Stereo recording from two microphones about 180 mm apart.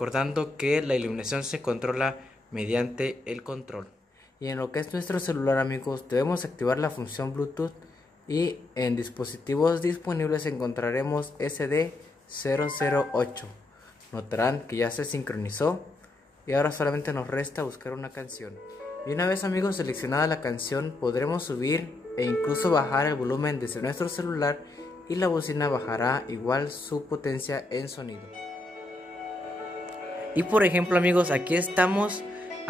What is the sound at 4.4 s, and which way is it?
Speech, 15° left (ahead or behind).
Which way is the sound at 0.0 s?
5° right (ahead or behind).